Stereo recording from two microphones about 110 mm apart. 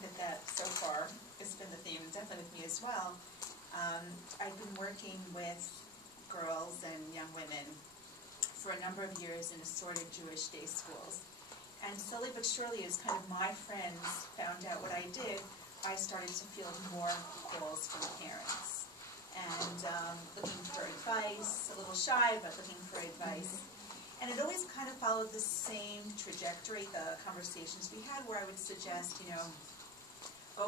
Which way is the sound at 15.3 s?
35° left (ahead or behind).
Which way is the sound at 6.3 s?
40° left (ahead or behind).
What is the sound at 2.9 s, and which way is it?
Speech, 35° left (ahead or behind).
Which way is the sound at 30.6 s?
35° left (ahead or behind).